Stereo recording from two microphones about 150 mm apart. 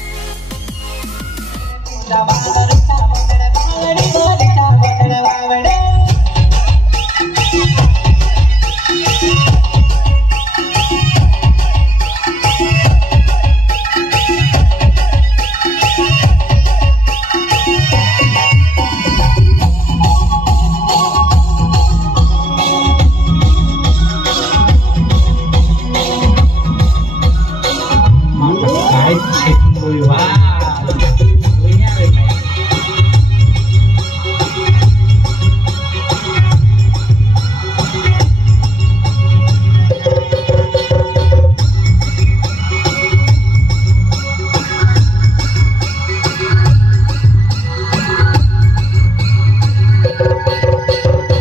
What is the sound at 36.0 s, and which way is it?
Music, 30° left (ahead or behind).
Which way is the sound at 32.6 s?
30° left (ahead or behind).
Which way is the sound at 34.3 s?
30° left (ahead or behind).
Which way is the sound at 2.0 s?
60° left (ahead or behind).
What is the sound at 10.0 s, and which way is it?
Music, 65° left (ahead or behind).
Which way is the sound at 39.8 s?
30° left (ahead or behind).